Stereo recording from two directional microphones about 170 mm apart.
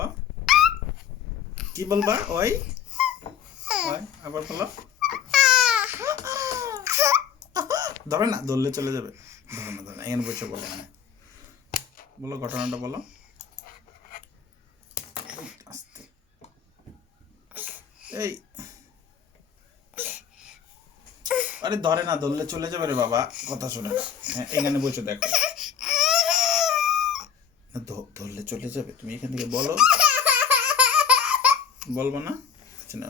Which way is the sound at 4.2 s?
20° right (ahead or behind).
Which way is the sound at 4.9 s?
Centre (ahead or behind).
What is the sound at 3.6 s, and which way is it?
Babbling, 5° right (ahead or behind).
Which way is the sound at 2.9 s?
5° right (ahead or behind).